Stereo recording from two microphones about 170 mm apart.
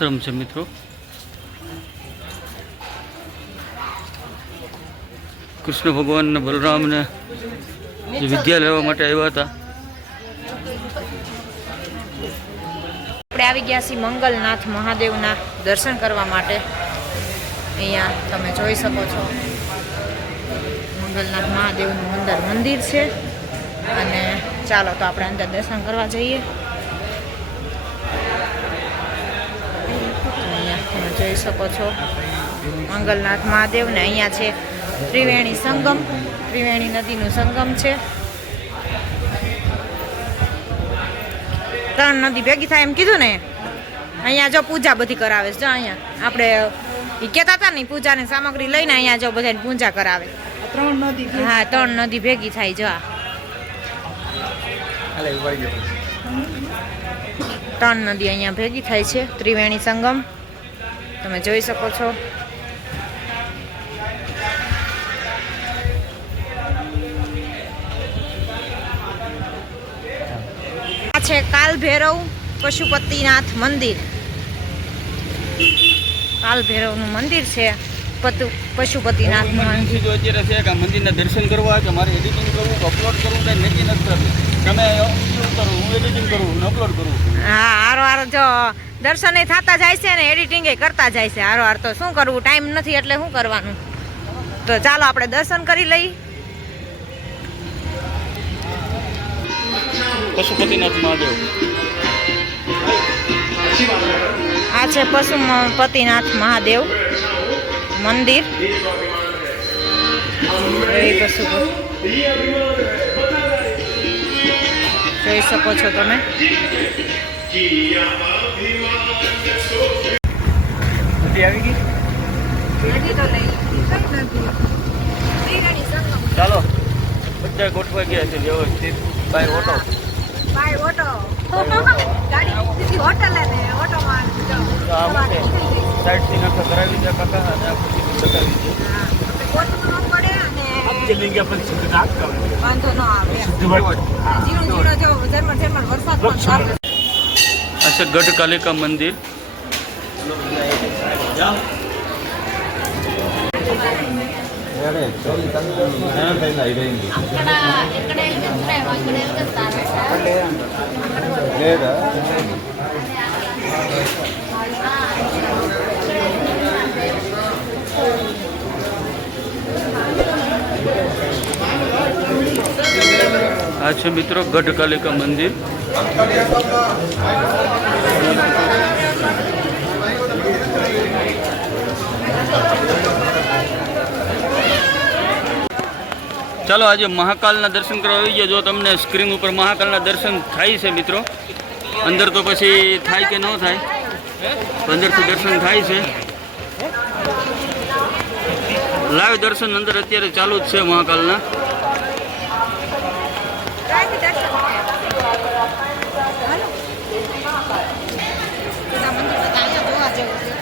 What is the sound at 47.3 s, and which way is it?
Speech, centre (ahead or behind).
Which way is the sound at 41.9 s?
10° left (ahead or behind).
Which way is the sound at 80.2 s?
90° left.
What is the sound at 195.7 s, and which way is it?
A man's voice, 15° left (ahead or behind).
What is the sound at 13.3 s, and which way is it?
A woman's voice, 5° right (ahead or behind).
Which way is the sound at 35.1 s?
10° right (ahead or behind).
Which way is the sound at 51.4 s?
10° right (ahead or behind).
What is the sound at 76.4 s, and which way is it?
Speech, 5° left (ahead or behind).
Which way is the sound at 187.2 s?
10° left (ahead or behind).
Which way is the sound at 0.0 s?
Centre (ahead or behind).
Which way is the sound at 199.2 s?
15° left (ahead or behind).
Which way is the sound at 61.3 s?
Centre (ahead or behind).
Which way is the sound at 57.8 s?
15° left (ahead or behind).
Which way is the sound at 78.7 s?
5° left (ahead or behind).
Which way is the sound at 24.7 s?
5° right (ahead or behind).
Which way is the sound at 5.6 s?
20° left (ahead or behind).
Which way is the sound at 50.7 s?
40° right (ahead or behind).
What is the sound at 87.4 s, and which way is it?
Speech, 5° left (ahead or behind).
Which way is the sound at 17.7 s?
Centre (ahead or behind).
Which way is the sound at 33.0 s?
5° left (ahead or behind).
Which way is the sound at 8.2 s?
15° left (ahead or behind).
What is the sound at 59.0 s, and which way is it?
A woman's voice, 20° left (ahead or behind).